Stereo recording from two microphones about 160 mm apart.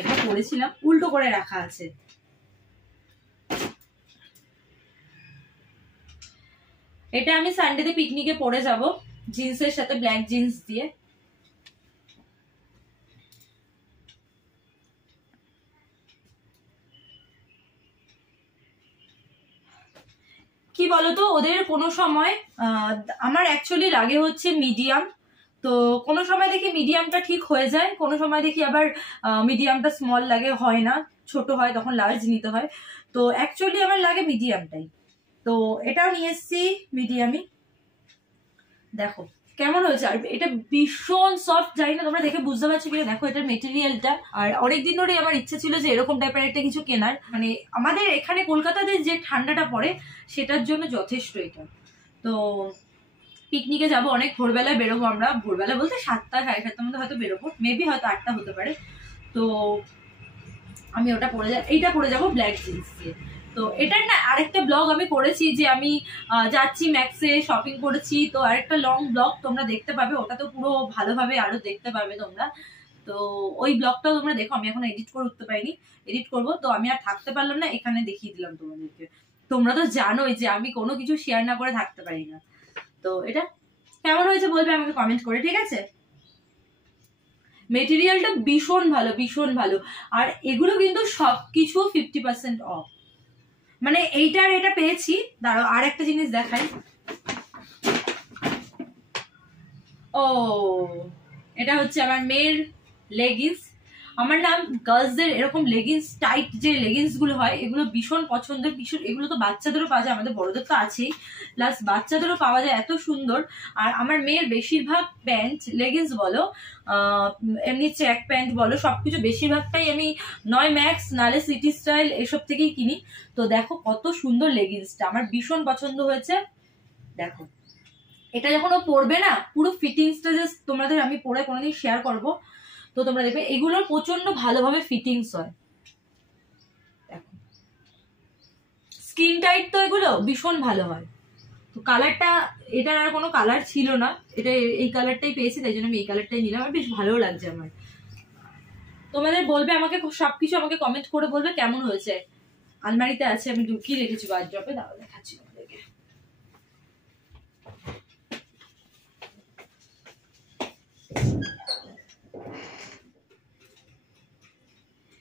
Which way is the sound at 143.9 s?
20° right (ahead or behind).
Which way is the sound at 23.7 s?
5° right (ahead or behind).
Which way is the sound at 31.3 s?
15° right (ahead or behind).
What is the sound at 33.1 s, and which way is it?
A woman's voice, 15° right (ahead or behind).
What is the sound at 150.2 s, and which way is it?
A woman's voice, centre (ahead or behind).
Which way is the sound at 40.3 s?
5° right (ahead or behind).